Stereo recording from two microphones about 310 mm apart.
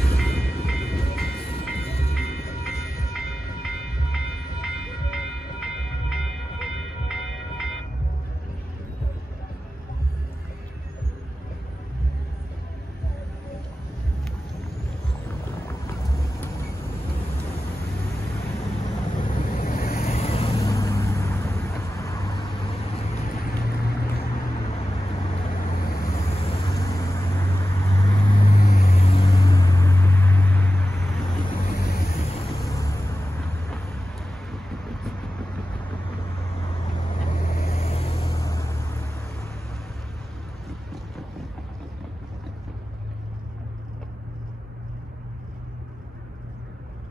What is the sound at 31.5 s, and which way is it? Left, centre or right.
Vehicle, left.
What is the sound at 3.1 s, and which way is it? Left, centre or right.
Train, centre.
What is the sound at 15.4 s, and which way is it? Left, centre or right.
Boat, centre.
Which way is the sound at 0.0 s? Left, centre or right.
Centre.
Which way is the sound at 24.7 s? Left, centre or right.
Centre.